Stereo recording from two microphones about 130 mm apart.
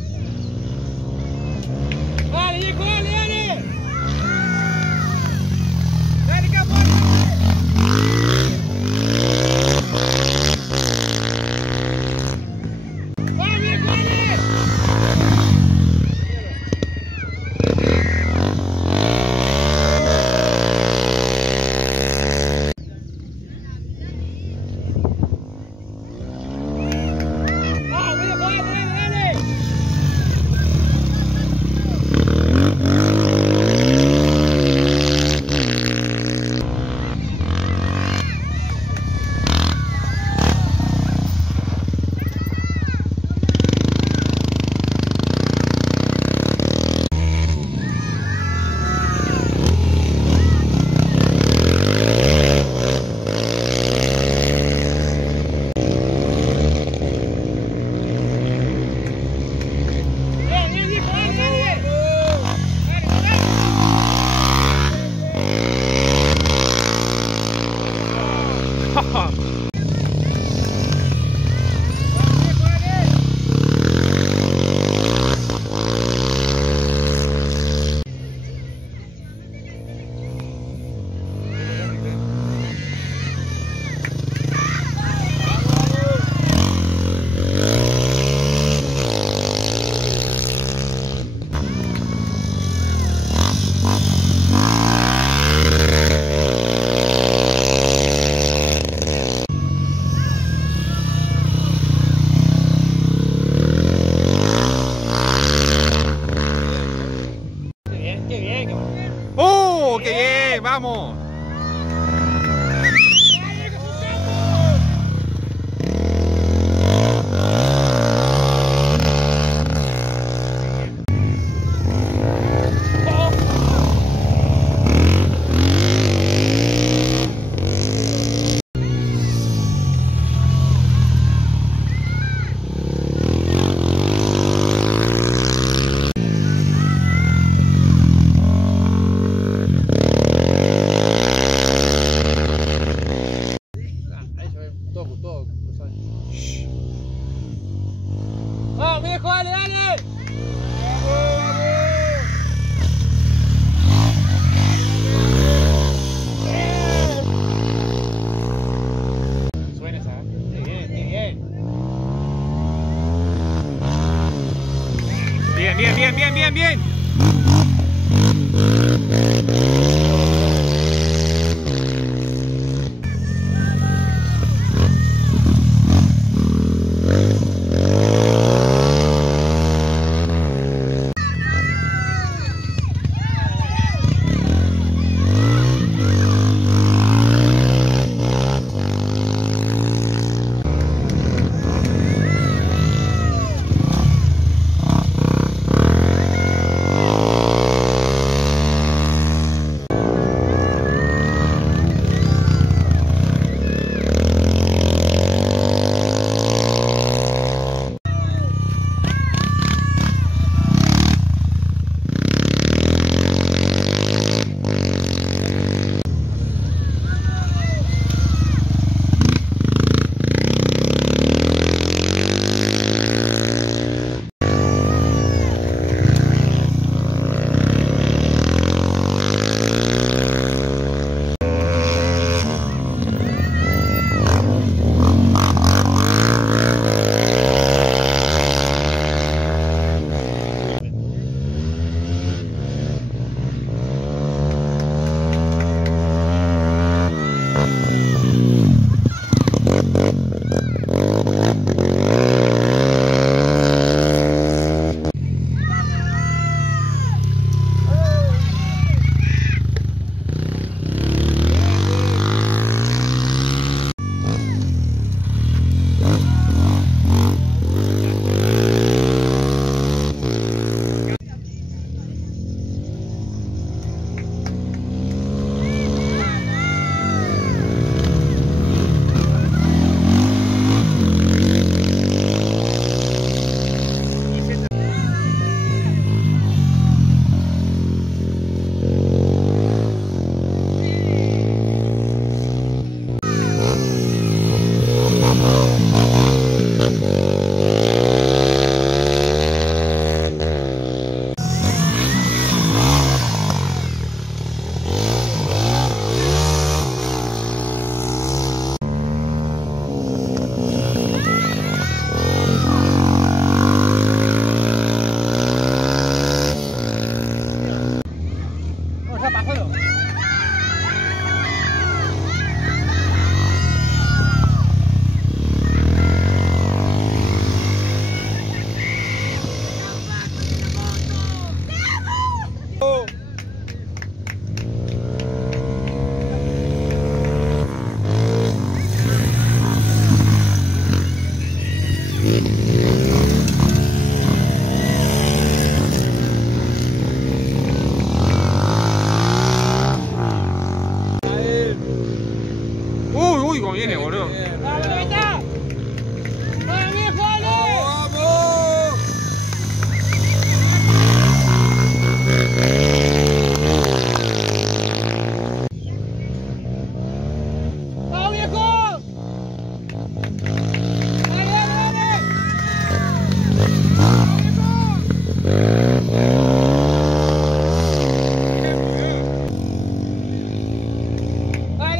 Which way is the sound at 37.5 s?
5° right (ahead or behind).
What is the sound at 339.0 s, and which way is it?
Vehicle, 10° right (ahead or behind).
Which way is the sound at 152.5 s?
Centre (ahead or behind).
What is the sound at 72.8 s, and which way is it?
Vehicle, 5° right (ahead or behind).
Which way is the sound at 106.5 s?
20° left (ahead or behind).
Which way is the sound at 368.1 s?
40° right (ahead or behind).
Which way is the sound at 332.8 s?
70° right (ahead or behind).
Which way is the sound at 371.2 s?
40° right (ahead or behind).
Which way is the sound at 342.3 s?
90° left.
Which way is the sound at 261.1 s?
15° right (ahead or behind).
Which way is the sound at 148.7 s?
40° right (ahead or behind).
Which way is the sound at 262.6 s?
20° left (ahead or behind).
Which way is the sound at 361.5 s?
10° right (ahead or behind).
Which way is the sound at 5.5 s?
5° right (ahead or behind).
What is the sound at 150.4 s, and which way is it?
Vehicle, 5° right (ahead or behind).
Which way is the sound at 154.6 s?
5° right (ahead or behind).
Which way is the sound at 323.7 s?
80° left.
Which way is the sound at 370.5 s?
5° right (ahead or behind).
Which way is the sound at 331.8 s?
30° right (ahead or behind).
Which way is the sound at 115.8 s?
5° right (ahead or behind).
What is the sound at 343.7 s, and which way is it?
Vehicle, 90° left.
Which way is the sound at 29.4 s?
Centre (ahead or behind).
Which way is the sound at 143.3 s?
25° left (ahead or behind).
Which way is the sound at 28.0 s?
55° right (ahead or behind).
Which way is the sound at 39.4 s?
5° right (ahead or behind).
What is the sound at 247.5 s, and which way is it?
Music, centre (ahead or behind).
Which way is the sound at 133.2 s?
10° right (ahead or behind).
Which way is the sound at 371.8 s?
55° right (ahead or behind).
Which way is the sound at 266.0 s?
10° right (ahead or behind).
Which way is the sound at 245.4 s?
15° right (ahead or behind).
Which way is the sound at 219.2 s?
15° right (ahead or behind).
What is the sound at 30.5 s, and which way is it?
Vehicle, 15° right (ahead or behind).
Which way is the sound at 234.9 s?
30° right (ahead or behind).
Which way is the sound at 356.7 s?
50° right (ahead or behind).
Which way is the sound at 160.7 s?
45° right (ahead or behind).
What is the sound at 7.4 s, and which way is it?
Vehicle, 5° right (ahead or behind).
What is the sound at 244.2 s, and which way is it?
Vehicle, 5° right (ahead or behind).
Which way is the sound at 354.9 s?
40° right (ahead or behind).